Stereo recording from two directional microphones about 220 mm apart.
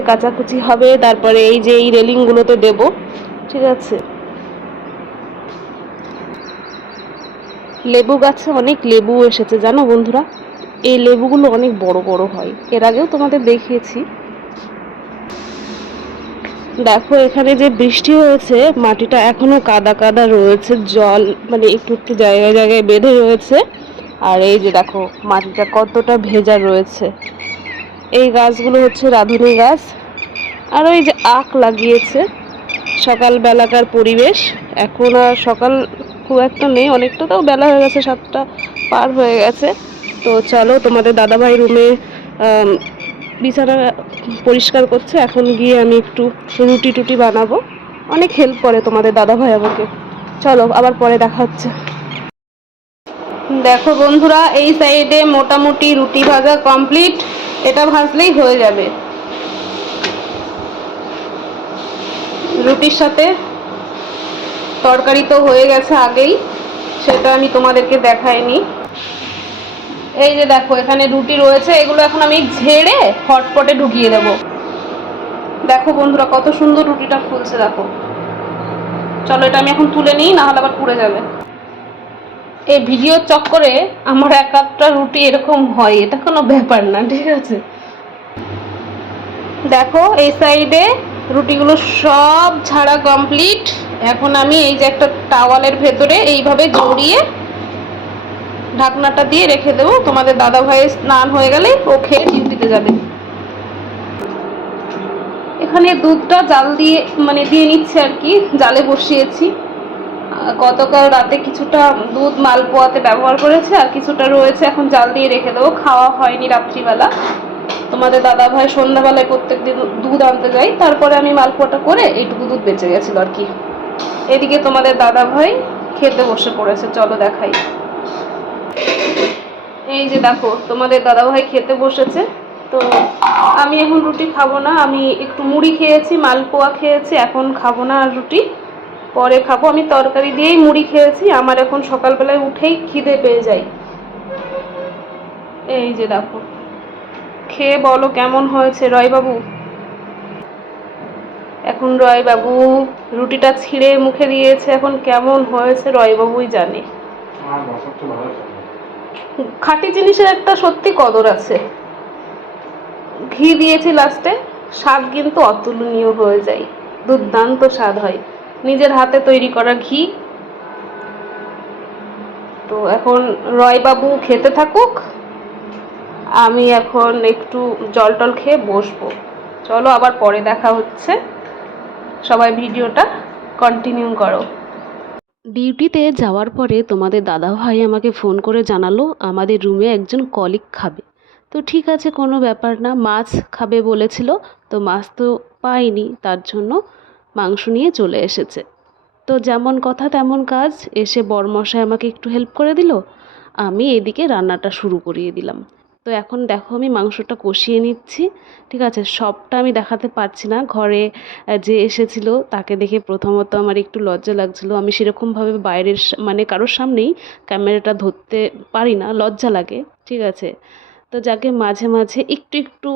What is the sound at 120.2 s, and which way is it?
A woman's voice, 20° right (ahead or behind).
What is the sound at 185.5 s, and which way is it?
Speech, 40° right (ahead or behind).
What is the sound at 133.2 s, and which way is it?
A woman's voice, 10° right (ahead or behind).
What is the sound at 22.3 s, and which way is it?
Speech, 30° right (ahead or behind).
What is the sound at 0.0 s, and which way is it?
Speech, 10° right (ahead or behind).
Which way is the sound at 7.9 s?
15° right (ahead or behind).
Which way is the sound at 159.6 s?
10° right (ahead or behind).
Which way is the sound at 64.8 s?
15° right (ahead or behind).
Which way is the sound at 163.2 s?
10° right (ahead or behind).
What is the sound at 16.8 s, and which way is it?
Speech, 20° right (ahead or behind).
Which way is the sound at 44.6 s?
25° right (ahead or behind).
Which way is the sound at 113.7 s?
10° right (ahead or behind).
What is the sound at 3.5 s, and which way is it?
Speech, 10° right (ahead or behind).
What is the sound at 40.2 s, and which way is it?
Speech, 25° right (ahead or behind).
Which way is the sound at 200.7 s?
35° right (ahead or behind).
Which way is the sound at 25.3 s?
10° right (ahead or behind).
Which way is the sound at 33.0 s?
30° right (ahead or behind).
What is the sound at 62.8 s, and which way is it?
A woman's voice, 15° right (ahead or behind).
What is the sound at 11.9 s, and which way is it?
Speech, 15° right (ahead or behind).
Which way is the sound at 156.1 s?
10° right (ahead or behind).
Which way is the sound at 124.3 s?
10° right (ahead or behind).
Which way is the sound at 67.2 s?
15° right (ahead or behind).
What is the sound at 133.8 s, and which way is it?
A woman's voice, 10° right (ahead or behind).